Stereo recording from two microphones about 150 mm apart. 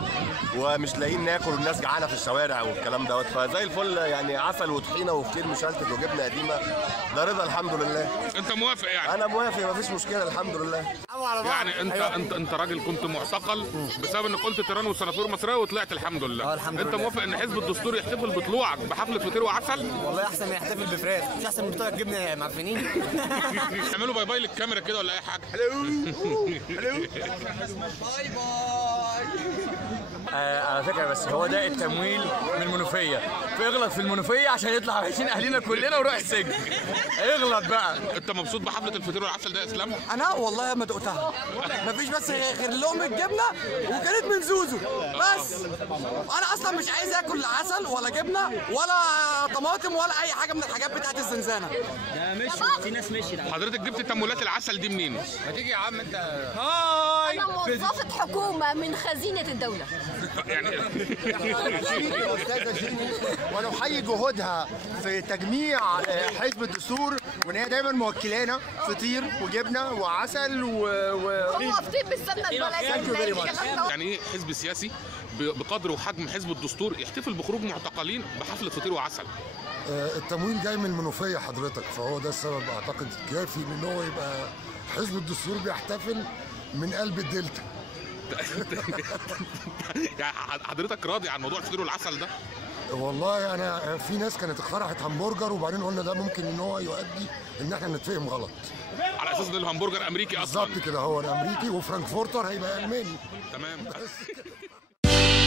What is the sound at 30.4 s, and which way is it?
A man's voice, 20° left (ahead or behind).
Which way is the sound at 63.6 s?
10° left (ahead or behind).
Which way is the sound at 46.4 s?
15° left (ahead or behind).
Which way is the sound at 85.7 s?
10° right (ahead or behind).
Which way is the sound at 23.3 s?
20° right (ahead or behind).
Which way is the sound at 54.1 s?
10° left (ahead or behind).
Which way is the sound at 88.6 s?
25° right (ahead or behind).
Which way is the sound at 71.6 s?
5° right (ahead or behind).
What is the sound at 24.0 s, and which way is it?
Speech, 10° right (ahead or behind).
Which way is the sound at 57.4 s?
15° left (ahead or behind).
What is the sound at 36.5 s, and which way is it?
Speech, 90° left.